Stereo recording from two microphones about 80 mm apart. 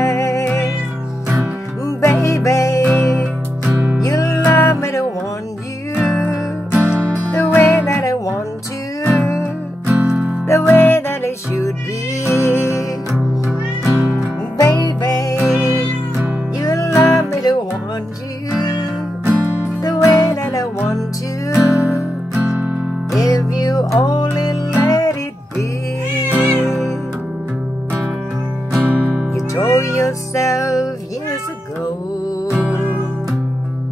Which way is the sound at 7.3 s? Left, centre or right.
Left.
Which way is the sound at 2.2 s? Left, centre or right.
Left.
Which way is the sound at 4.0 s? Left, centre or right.
Left.